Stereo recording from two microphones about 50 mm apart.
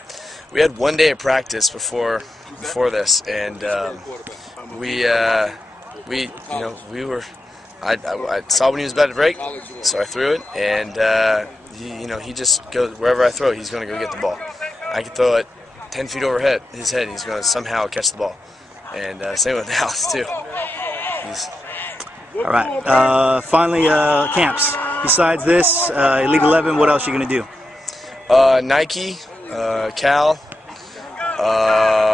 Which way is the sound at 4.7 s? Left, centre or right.
Centre.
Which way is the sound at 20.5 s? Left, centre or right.
Left.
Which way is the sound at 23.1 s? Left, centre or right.
Right.